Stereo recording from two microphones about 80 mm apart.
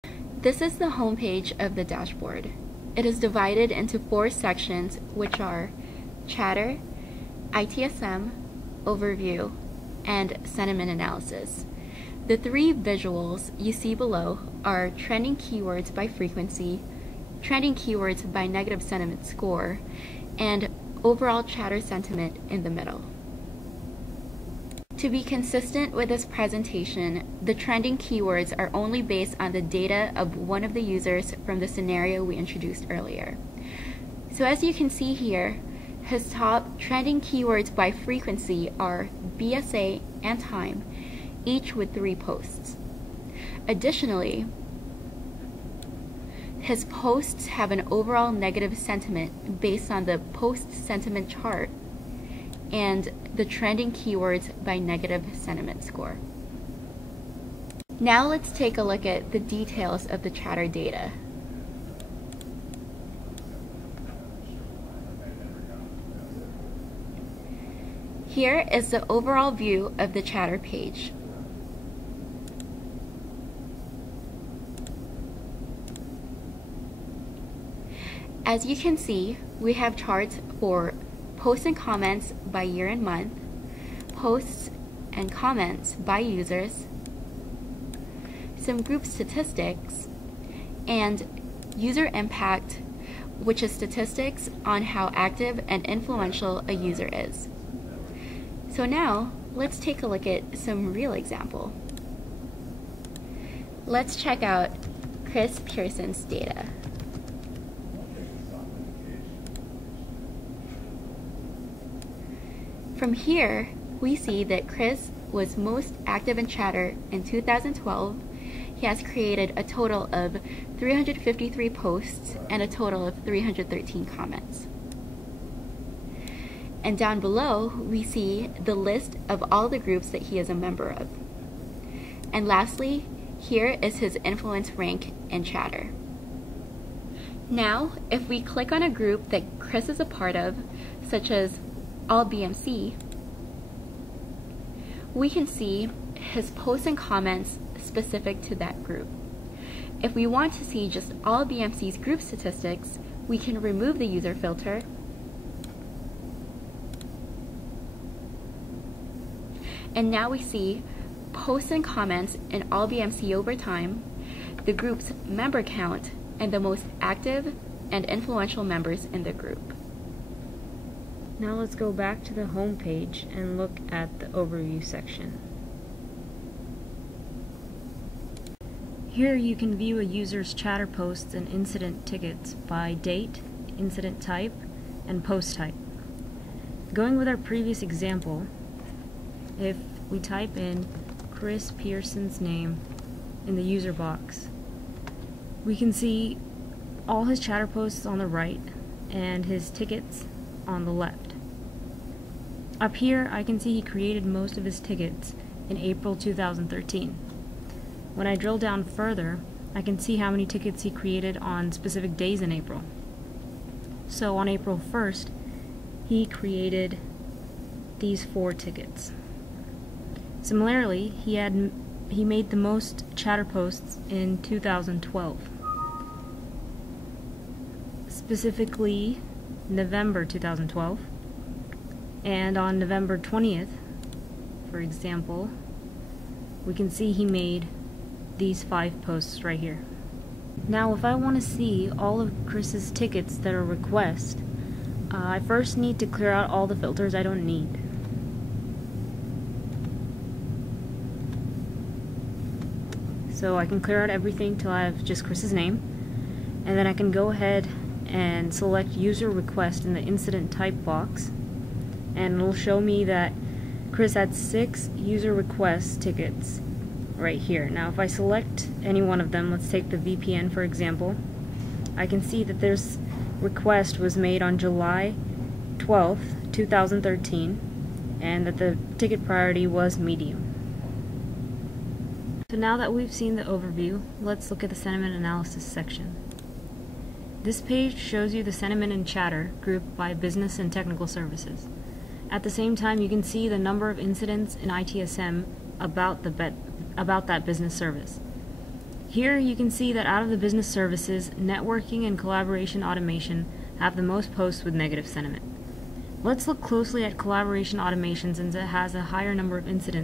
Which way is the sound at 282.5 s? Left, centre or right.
Centre.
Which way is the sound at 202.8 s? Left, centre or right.
Centre.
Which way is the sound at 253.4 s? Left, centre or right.
Centre.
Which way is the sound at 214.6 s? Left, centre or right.
Centre.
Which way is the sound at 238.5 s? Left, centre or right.
Centre.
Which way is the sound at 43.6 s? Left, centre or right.
Centre.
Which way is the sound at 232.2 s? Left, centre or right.
Centre.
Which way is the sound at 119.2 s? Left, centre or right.
Centre.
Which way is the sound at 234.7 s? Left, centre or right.
Centre.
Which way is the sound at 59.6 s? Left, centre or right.
Centre.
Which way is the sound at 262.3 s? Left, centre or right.
Centre.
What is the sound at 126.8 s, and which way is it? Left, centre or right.
A woman's voice, centre.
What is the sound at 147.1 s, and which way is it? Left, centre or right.
A woman's voice, centre.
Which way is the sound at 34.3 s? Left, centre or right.
Centre.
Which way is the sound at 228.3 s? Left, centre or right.
Centre.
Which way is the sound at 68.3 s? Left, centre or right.
Centre.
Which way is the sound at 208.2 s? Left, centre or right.
Centre.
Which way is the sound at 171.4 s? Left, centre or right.
Centre.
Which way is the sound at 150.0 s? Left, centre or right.
Centre.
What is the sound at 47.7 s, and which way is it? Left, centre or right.
A woman's voice, centre.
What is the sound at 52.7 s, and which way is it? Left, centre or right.
A woman's voice, centre.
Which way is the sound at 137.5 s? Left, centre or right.
Centre.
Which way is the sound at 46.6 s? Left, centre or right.
Centre.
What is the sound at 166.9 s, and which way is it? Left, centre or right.
A woman's voice, centre.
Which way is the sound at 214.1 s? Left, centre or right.
Centre.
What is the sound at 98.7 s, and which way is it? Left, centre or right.
A woman's voice, centre.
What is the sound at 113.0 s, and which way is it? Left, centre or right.
A woman's voice, centre.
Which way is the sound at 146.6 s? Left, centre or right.
Centre.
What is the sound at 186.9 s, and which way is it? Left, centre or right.
Speech, centre.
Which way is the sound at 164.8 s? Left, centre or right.
Centre.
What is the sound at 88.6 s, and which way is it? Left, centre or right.
A woman's voice, centre.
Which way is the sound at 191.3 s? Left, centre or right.
Centre.